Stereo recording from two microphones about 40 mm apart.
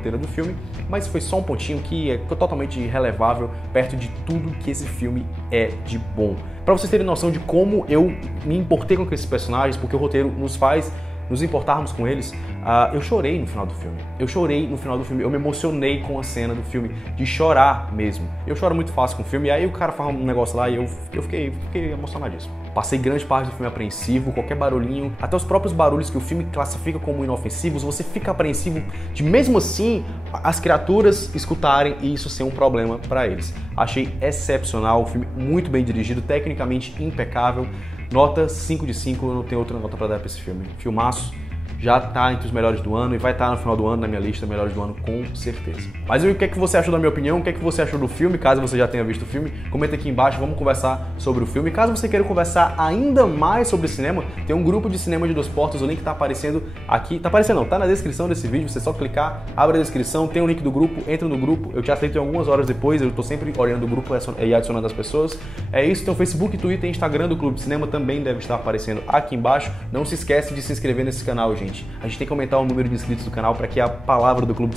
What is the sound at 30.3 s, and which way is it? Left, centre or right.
Speech, centre.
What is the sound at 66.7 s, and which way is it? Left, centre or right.
Speech, centre.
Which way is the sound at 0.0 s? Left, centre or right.
Centre.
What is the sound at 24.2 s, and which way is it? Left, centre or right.
Speech, centre.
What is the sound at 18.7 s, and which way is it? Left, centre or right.
Speech, centre.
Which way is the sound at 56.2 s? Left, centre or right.
Centre.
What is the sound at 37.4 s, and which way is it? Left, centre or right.
Speech, centre.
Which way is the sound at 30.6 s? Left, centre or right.
Centre.